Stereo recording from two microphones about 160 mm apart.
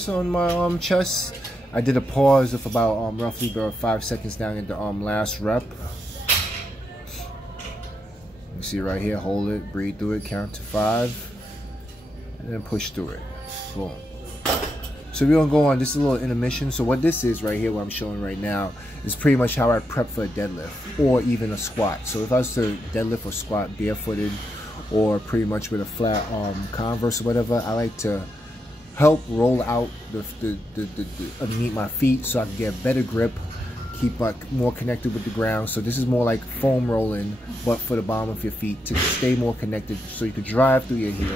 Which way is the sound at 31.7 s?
15° left (ahead or behind).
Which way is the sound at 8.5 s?
5° left (ahead or behind).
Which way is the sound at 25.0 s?
15° left (ahead or behind).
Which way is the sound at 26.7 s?
25° left (ahead or behind).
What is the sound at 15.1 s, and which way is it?
Speech, 5° left (ahead or behind).